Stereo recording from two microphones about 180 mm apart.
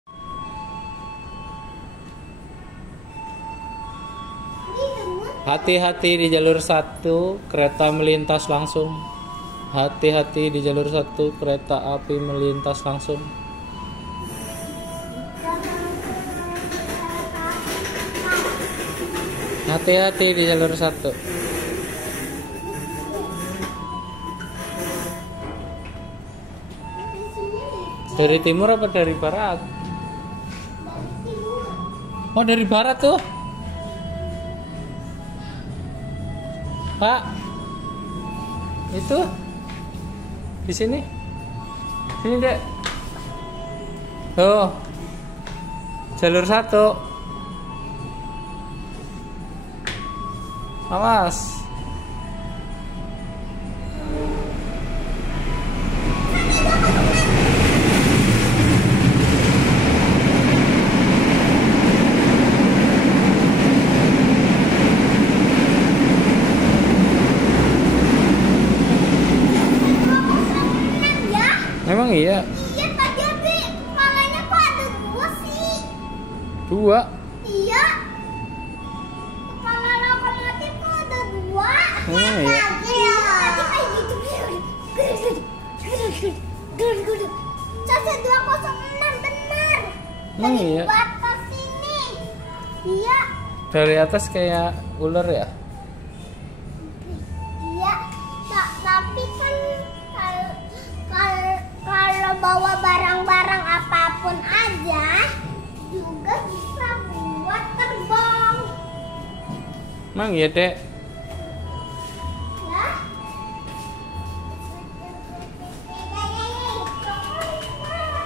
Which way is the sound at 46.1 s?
15° right (ahead or behind).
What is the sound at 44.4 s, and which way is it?
Speech, 20° right (ahead or behind).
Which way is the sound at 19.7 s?
25° right (ahead or behind).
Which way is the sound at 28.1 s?
35° right (ahead or behind).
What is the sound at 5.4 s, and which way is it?
Speech, 35° right (ahead or behind).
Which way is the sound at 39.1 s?
15° right (ahead or behind).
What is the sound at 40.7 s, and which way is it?
Speech, 15° right (ahead or behind).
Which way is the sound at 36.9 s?
30° right (ahead or behind).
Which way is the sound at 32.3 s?
40° right (ahead or behind).